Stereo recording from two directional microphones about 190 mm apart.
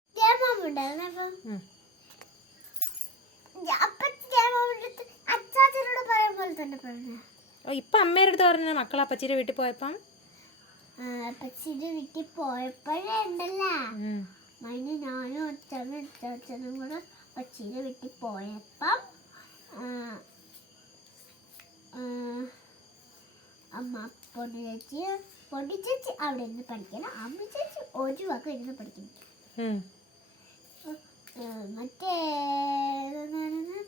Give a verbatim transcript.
ഇപ്പൊ അമ്മയുടെ അടുത്ത് പറഞ്ഞ മക്കൾ അപ്പച്ചിയുടെ വീട്ടിൽ പോയപ്പം അപ്പച്ചിയുടെ വീട്ടിൽ പോയപ്പോഴേ ഉണ്ടല്ലോ അതിന് ഞാനും അച്ഛനും അച്ഛനും കൂടെ അപ്പച്ചിയുടെ വീട്ടിൽ പോയപ്പം അമ്മ പൊടി ചേച്ചി പൊടി ചേച്ചി അവിടെ ഇരുന്ന് പഠിക്കണം, അമ്മ ചേച്ചി ഒരു വക ഇരുന്ന് പഠിക്കുന്നു. മറ്റേ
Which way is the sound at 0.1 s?
20° left (ahead or behind).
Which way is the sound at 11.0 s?
15° left (ahead or behind).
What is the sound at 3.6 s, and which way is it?
Child singing, 15° left (ahead or behind).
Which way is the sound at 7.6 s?
30° left (ahead or behind).